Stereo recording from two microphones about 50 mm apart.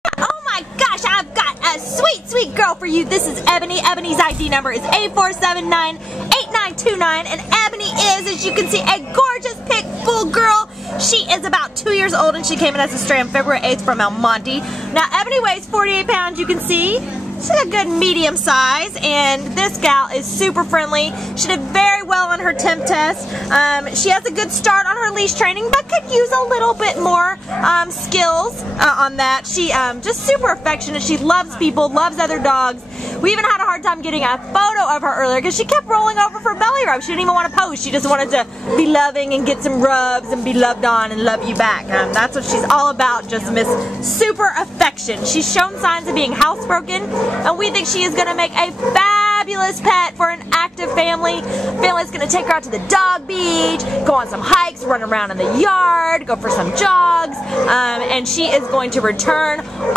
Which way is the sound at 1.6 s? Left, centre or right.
Centre.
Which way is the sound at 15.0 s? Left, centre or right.
Centre.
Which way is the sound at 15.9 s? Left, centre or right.
Right.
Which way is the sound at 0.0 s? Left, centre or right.
Centre.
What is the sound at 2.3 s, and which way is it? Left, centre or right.
A woman's voice, left.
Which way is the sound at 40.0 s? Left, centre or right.
Centre.